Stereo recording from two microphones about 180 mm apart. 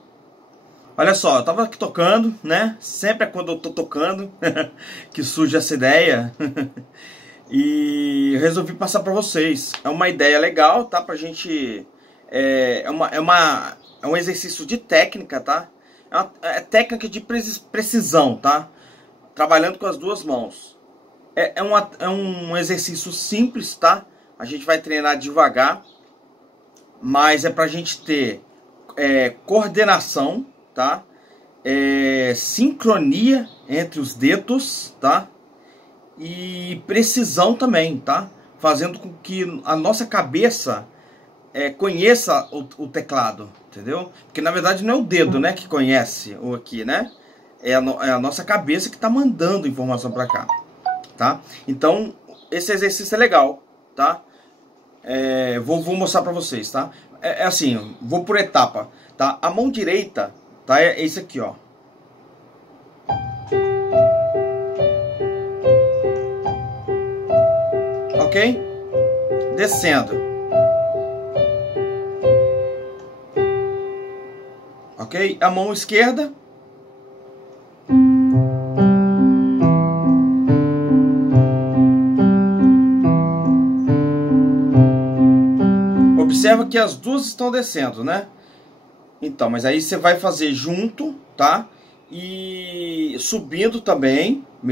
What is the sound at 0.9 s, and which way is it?
Speech, 10° right (ahead or behind).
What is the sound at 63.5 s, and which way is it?
Music, 70° right (ahead or behind).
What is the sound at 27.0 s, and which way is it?
Speech, 10° right (ahead or behind).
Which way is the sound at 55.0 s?
10° right (ahead or behind).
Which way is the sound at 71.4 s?
65° right (ahead or behind).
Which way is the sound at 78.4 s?
50° right (ahead or behind).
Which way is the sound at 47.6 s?
10° right (ahead or behind).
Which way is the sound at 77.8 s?
60° right (ahead or behind).